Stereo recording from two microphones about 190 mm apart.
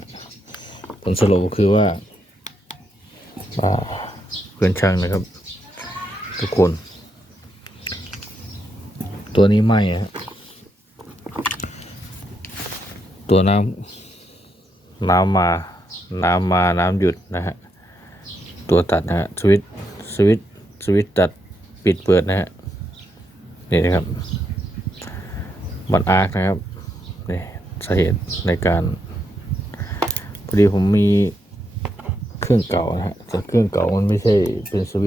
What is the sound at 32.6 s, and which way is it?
Speech, 15° left (ahead or behind).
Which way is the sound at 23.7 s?
15° left (ahead or behind).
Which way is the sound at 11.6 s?
35° left (ahead or behind).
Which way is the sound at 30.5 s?
20° left (ahead or behind).